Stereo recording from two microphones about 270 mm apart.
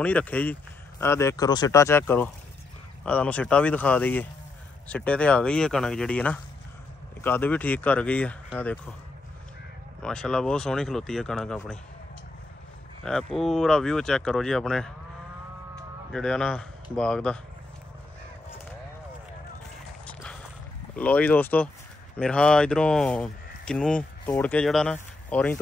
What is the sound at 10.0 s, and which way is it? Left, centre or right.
Speech, centre.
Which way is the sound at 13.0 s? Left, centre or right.
Centre.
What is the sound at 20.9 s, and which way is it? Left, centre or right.
Speech, centre.